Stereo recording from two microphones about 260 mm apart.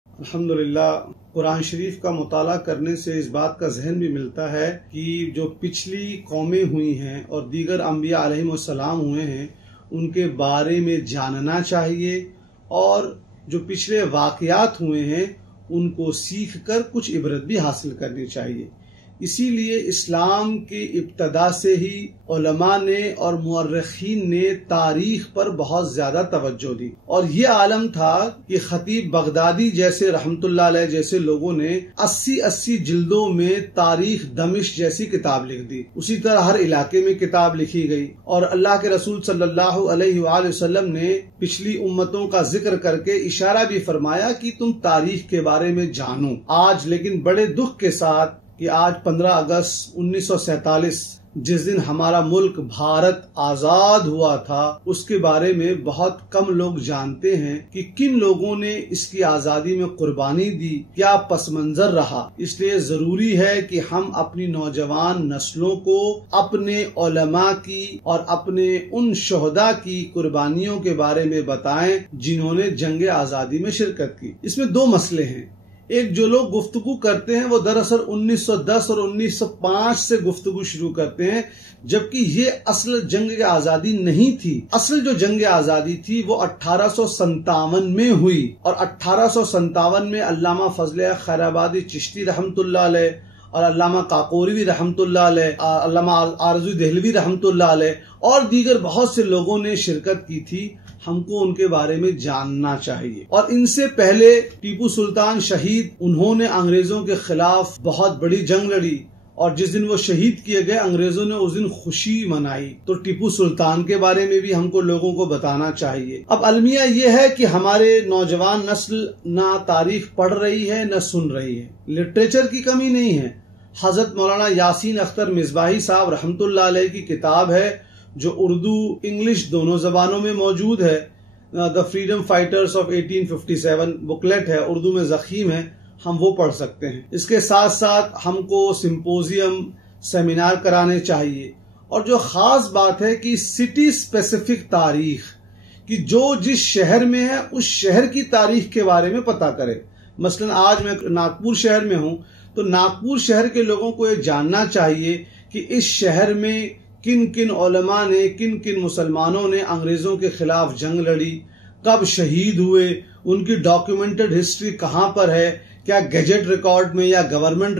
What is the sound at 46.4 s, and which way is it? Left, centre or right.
A man's voice, left.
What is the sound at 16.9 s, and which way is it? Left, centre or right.
A man's voice, left.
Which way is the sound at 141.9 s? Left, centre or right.
Left.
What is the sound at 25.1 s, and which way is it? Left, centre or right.
A man's voice, left.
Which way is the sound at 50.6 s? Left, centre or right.
Centre.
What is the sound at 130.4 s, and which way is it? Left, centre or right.
Speech, centre.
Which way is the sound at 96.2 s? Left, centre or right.
Centre.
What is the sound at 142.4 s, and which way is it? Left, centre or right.
Speech, centre.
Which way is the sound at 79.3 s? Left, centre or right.
Centre.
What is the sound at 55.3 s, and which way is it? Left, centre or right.
A man's voice, centre.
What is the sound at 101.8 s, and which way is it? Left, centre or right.
A man's voice, centre.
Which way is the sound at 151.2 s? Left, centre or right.
Left.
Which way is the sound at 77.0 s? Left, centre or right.
Centre.